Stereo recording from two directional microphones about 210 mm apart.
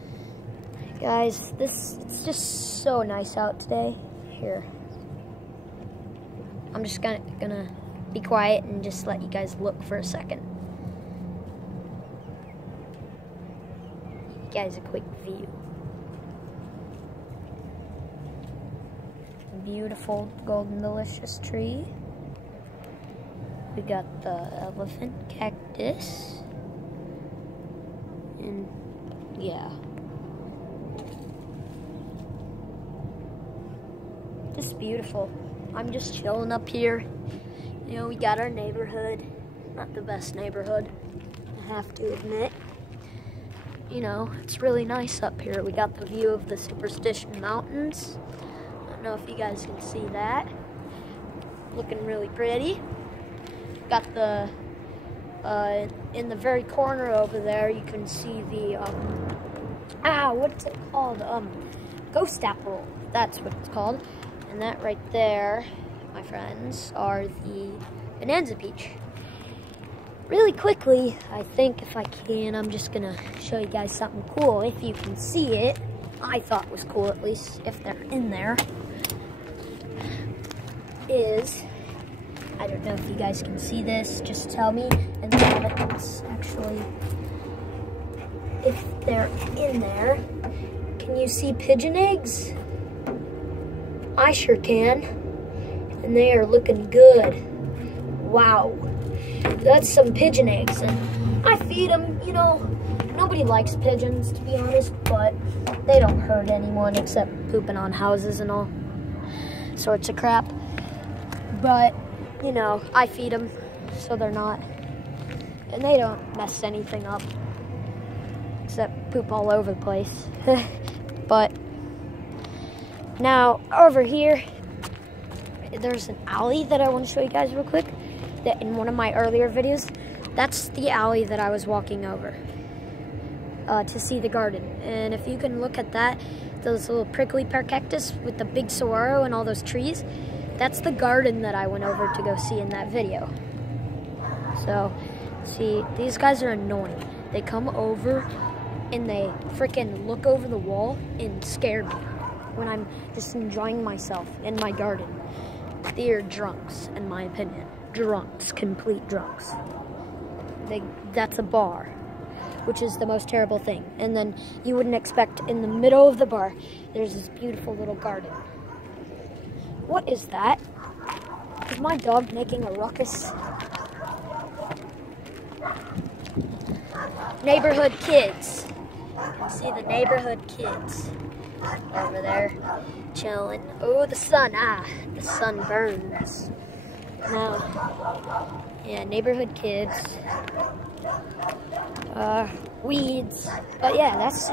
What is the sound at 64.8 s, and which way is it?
Speech, 5° right (ahead or behind).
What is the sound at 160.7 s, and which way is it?
Speech, 5° right (ahead or behind).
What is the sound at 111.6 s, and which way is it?
A woman's voice, 15° right (ahead or behind).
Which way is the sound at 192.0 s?
10° right (ahead or behind).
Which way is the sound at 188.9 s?
Centre (ahead or behind).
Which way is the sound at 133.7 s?
10° left (ahead or behind).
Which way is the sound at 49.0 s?
Centre (ahead or behind).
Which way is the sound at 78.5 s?
25° right (ahead or behind).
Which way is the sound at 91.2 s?
40° right (ahead or behind).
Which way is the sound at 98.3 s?
40° right (ahead or behind).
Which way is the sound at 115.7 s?
15° right (ahead or behind).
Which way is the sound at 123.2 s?
Centre (ahead or behind).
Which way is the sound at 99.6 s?
40° right (ahead or behind).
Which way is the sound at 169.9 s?
5° right (ahead or behind).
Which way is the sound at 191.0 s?
35° left (ahead or behind).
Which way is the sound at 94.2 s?
40° right (ahead or behind).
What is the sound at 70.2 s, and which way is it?
Speech, 5° right (ahead or behind).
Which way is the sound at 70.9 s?
10° left (ahead or behind).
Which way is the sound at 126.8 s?
15° right (ahead or behind).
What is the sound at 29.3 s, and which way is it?
Speech, 20° left (ahead or behind).